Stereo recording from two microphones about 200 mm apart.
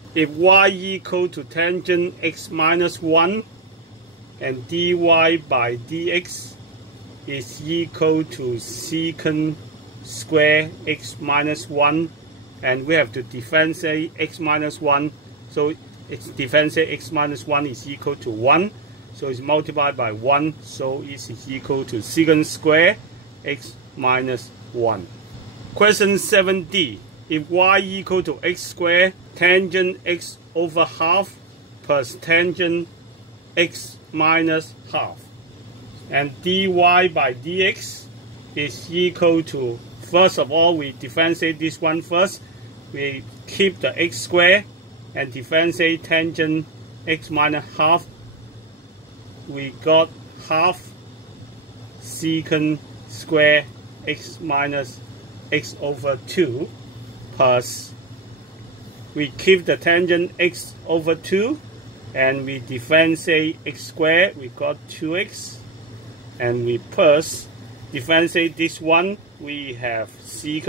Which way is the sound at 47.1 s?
50° right (ahead or behind).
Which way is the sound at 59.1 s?
50° right (ahead or behind).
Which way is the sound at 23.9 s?
50° right (ahead or behind).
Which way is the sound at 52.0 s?
50° right (ahead or behind).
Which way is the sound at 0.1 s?
60° right (ahead or behind).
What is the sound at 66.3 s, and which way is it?
Speech, 45° right (ahead or behind).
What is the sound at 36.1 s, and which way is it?
A man's voice, 55° right (ahead or behind).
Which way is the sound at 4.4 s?
55° right (ahead or behind).